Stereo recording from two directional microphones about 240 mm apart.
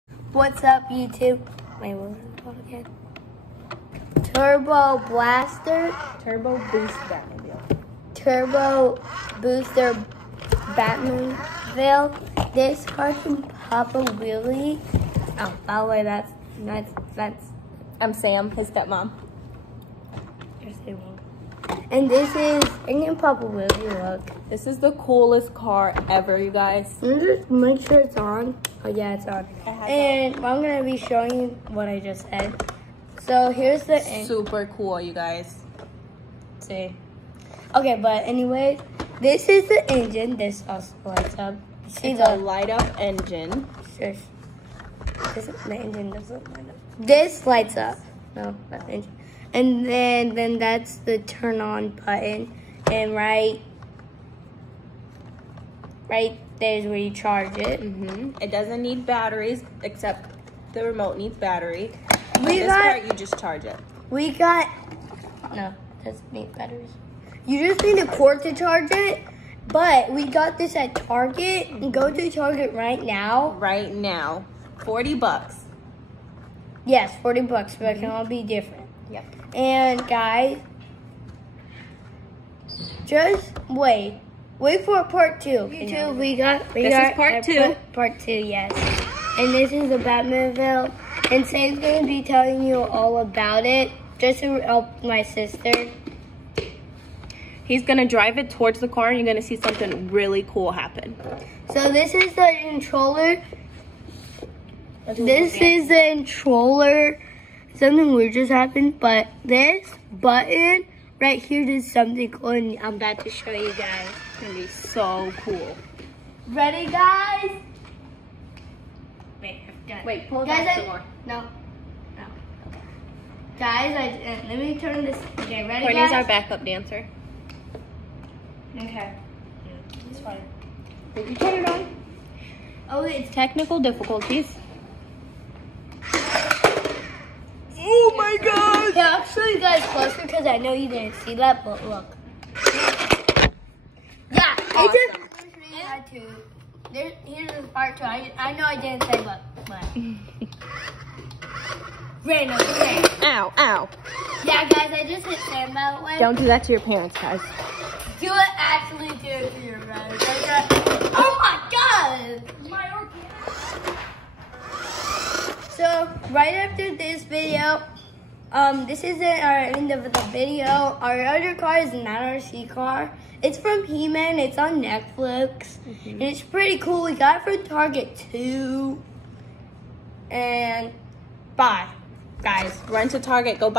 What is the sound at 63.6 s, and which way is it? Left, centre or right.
Speech, centre.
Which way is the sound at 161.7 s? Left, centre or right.
Centre.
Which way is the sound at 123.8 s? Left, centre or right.
Centre.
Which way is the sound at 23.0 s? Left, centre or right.
Centre.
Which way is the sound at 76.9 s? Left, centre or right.
Centre.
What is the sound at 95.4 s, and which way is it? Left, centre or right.
A woman's voice, centre.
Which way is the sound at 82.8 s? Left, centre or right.
Centre.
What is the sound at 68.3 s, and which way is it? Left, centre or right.
Speech, centre.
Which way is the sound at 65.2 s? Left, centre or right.
Centre.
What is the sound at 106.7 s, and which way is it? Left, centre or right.
A woman's voice, centre.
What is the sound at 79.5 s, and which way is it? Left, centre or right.
A child's voice, centre.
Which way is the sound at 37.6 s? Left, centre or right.
Centre.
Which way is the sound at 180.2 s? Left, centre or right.
Centre.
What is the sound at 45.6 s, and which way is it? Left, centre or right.
A woman's voice, centre.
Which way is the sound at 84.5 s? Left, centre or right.
Centre.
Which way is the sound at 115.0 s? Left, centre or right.
Centre.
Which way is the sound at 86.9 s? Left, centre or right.
Centre.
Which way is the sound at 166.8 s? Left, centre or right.
Centre.